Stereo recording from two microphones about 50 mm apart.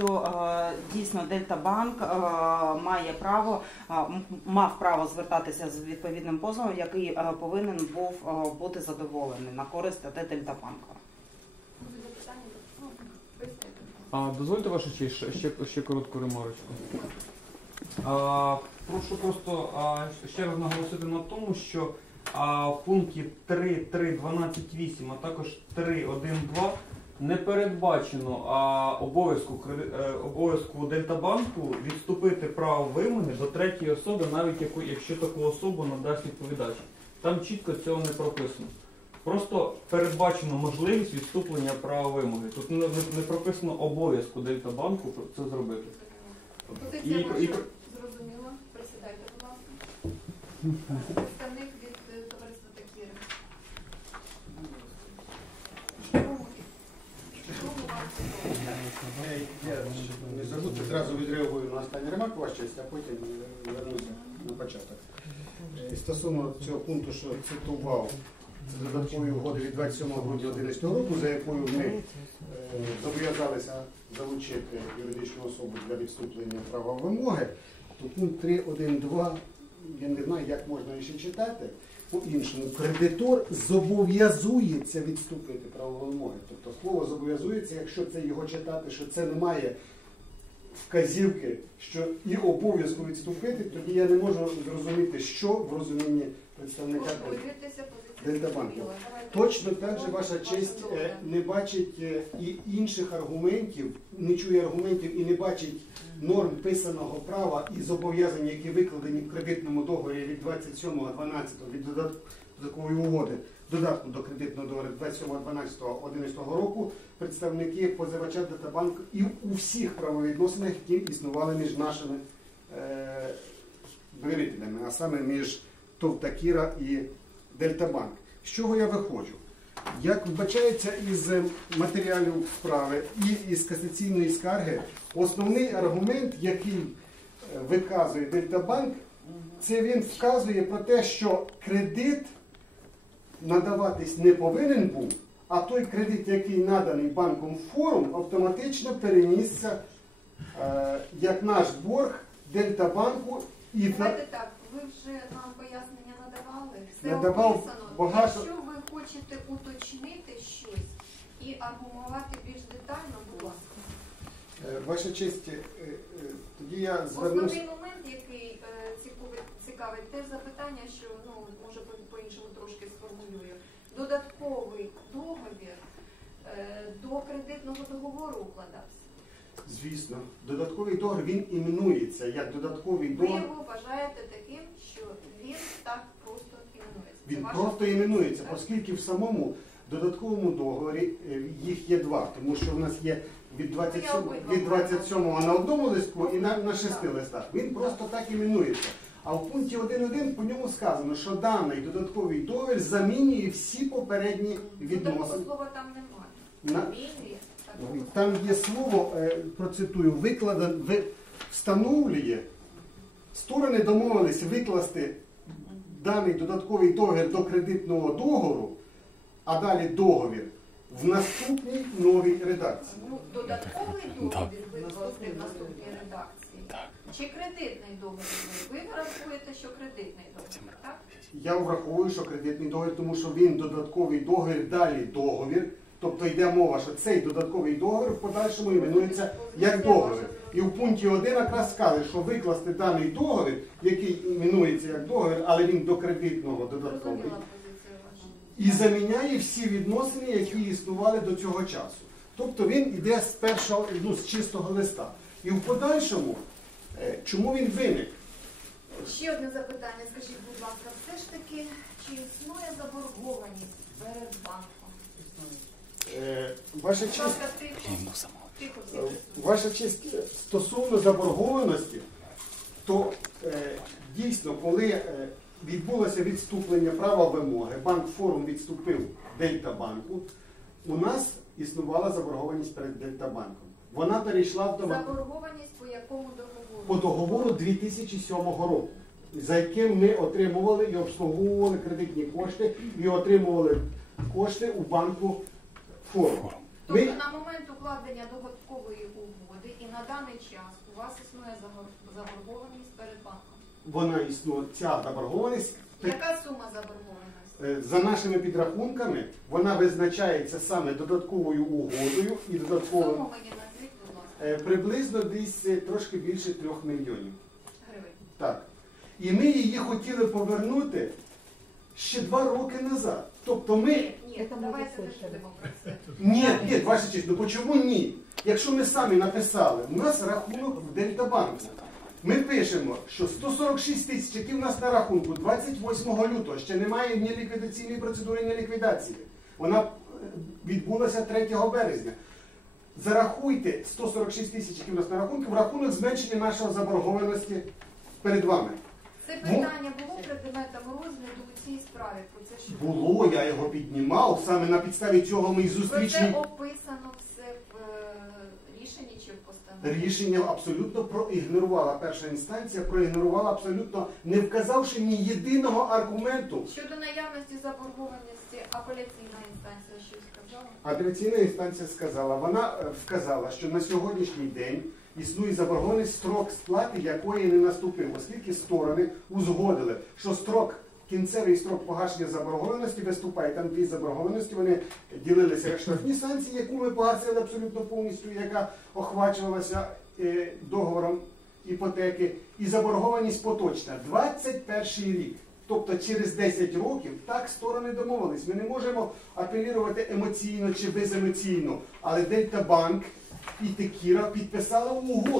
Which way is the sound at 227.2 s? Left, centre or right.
Left.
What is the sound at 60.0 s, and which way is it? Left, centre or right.
Pigeon, left.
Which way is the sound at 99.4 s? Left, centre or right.
Left.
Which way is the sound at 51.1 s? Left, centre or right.
Centre.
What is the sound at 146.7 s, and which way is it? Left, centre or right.
A man's voice, left.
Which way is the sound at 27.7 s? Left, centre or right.
Centre.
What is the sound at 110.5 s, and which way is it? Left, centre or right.
Speech, left.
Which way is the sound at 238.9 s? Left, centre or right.
Left.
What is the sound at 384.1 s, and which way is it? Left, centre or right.
Speech, centre.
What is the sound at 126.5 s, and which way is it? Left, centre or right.
Speech, centre.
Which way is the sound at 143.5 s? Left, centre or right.
Left.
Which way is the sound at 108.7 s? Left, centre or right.
Centre.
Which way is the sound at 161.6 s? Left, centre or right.
Left.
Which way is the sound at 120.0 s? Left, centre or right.
Centre.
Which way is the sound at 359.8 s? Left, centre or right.
Left.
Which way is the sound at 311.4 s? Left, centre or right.
Centre.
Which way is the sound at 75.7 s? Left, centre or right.
Centre.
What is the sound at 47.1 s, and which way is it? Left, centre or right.
Speech, left.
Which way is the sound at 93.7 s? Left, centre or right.
Centre.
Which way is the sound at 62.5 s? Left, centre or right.
Left.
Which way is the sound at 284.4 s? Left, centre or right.
Left.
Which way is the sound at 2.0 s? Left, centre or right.
Centre.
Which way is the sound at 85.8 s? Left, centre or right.
Left.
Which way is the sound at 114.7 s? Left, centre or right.
Centre.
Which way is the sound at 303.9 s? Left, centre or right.
Left.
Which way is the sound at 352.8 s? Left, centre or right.
Left.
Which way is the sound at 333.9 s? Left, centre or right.
Left.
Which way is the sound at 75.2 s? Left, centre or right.
Left.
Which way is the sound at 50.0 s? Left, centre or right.
Left.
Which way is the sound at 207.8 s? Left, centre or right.
Left.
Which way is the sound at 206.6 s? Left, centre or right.
Right.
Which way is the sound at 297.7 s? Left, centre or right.
Left.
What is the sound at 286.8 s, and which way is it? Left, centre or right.
Speech, left.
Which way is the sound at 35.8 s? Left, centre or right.
Centre.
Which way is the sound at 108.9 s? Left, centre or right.
Left.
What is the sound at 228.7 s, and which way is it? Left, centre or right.
Speech, centre.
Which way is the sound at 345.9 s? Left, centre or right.
Left.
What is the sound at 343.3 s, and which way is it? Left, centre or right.
Speech, left.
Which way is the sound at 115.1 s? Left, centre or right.
Left.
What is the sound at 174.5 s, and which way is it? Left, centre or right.
Speech, left.